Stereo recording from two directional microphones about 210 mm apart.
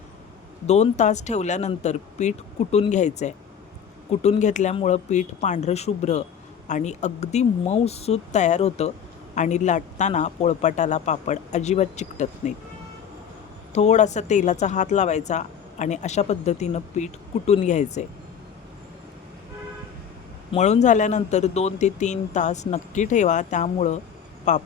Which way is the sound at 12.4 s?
35° left (ahead or behind).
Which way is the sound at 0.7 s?
35° left (ahead or behind).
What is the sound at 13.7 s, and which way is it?
A woman's voice, 30° left (ahead or behind).